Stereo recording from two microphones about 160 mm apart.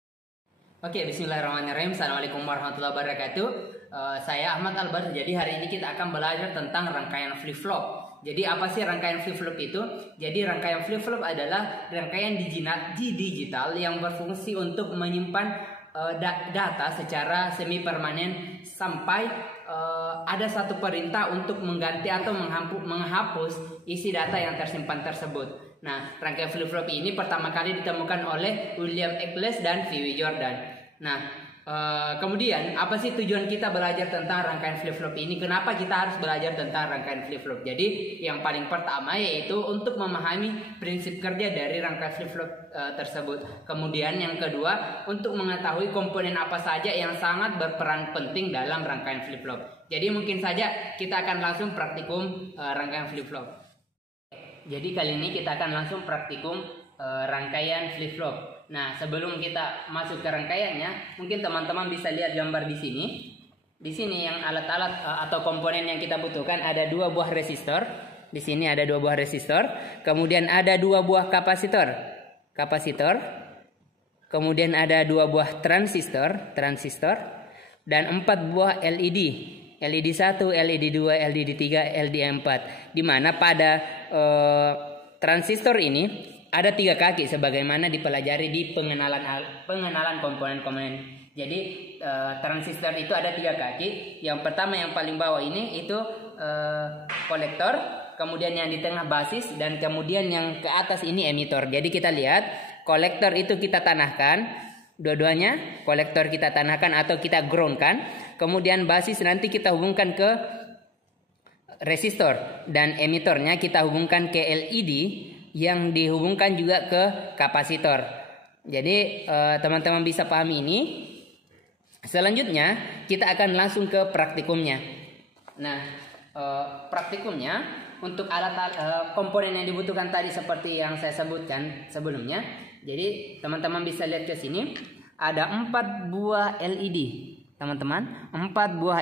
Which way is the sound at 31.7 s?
5° left (ahead or behind).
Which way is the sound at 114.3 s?
75° left (ahead or behind).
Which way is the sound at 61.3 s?
20° left (ahead or behind).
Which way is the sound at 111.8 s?
65° left (ahead or behind).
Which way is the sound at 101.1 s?
75° left (ahead or behind).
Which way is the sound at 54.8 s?
25° left (ahead or behind).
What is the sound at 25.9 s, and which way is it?
A woman's voice, 10° left (ahead or behind).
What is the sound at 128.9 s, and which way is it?
A woman's voice, 15° right (ahead or behind).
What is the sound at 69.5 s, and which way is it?
Speech, 90° left.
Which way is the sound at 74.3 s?
85° left.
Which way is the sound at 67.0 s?
30° left (ahead or behind).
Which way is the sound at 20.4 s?
10° left (ahead or behind).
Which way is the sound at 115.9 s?
60° left (ahead or behind).